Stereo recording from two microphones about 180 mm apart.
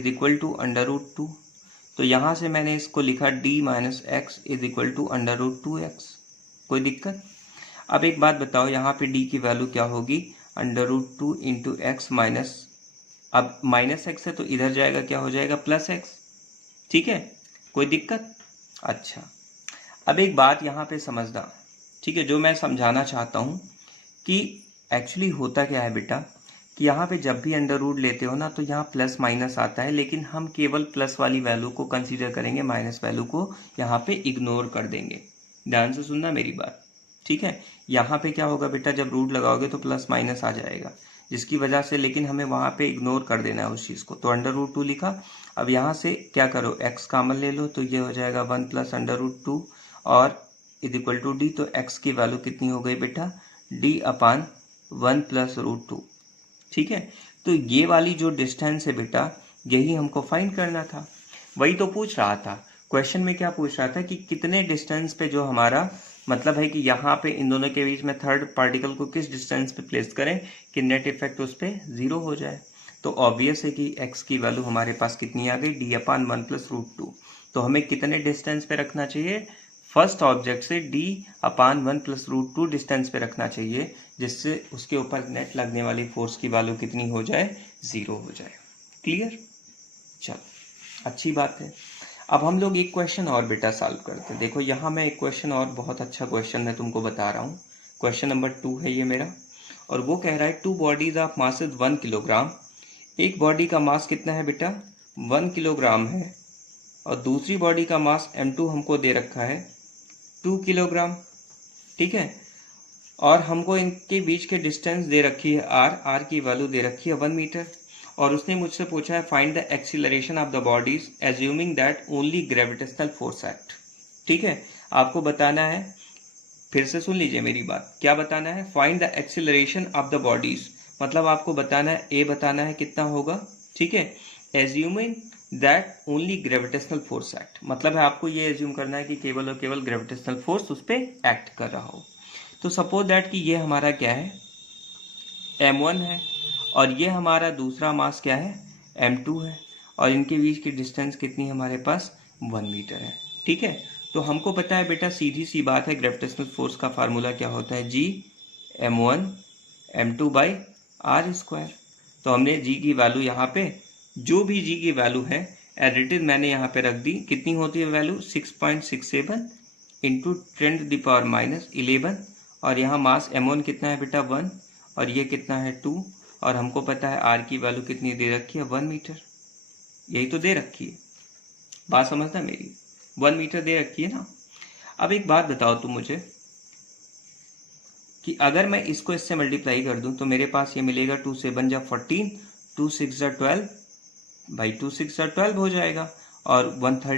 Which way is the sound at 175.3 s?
30° left (ahead or behind).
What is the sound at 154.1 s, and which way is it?
A man's voice, 40° left (ahead or behind).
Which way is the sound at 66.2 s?
15° left (ahead or behind).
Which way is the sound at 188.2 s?
30° left (ahead or behind).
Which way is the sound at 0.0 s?
30° left (ahead or behind).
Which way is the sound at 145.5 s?
30° left (ahead or behind).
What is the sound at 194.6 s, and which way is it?
Speech, 25° left (ahead or behind).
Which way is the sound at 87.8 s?
45° left (ahead or behind).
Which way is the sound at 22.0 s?
25° left (ahead or behind).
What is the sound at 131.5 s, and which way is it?
Speech, 30° left (ahead or behind).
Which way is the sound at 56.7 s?
30° left (ahead or behind).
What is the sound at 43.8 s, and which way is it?
Speech, 20° left (ahead or behind).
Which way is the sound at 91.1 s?
25° left (ahead or behind).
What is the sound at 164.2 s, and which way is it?
A man's voice, 40° left (ahead or behind).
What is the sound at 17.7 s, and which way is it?
Speech, 35° left (ahead or behind).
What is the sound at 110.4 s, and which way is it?
Speech, 35° left (ahead or behind).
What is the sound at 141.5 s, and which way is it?
Speech, 30° left (ahead or behind).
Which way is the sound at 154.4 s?
30° left (ahead or behind).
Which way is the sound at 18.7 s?
20° left (ahead or behind).